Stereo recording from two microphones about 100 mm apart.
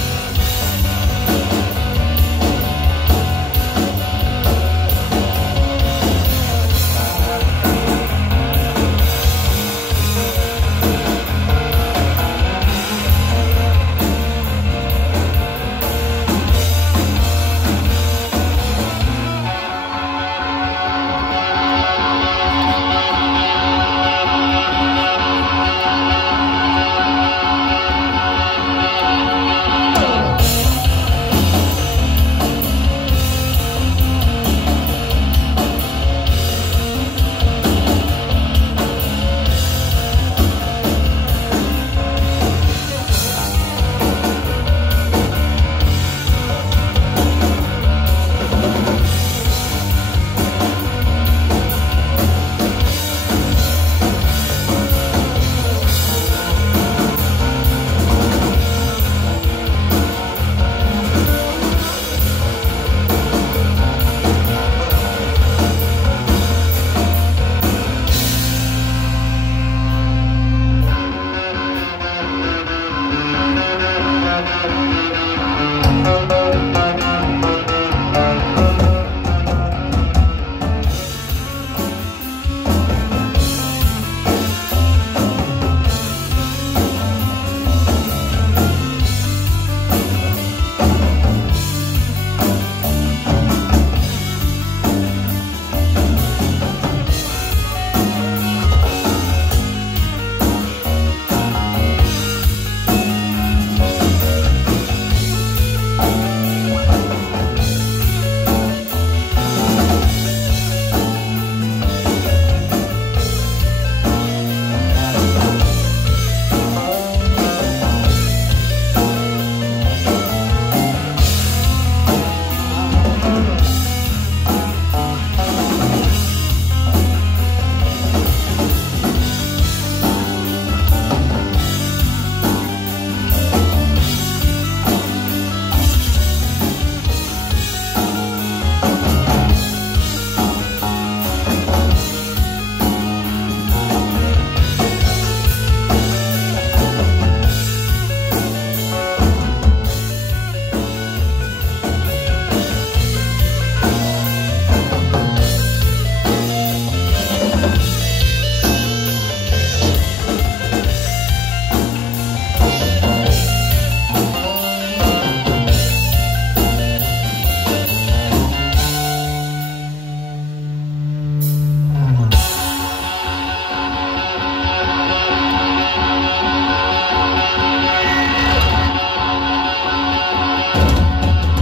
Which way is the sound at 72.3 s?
30° right (ahead or behind).